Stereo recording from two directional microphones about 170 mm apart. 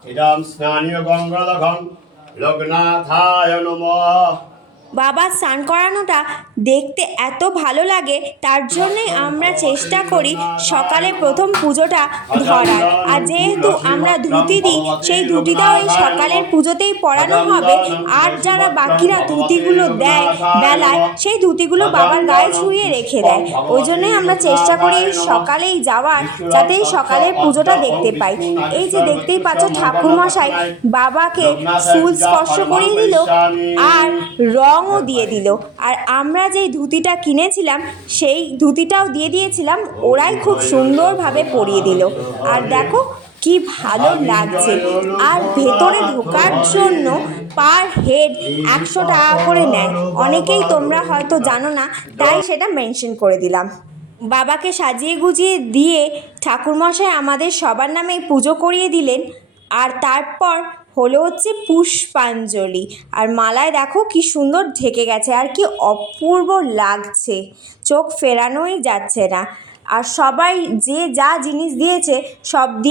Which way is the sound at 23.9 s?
25° right (ahead or behind).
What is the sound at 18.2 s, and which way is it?
A woman's voice, 30° right (ahead or behind).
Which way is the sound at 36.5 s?
30° right (ahead or behind).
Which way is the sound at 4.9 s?
40° right (ahead or behind).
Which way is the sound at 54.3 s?
35° right (ahead or behind).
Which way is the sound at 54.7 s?
35° right (ahead or behind).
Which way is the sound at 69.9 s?
20° right (ahead or behind).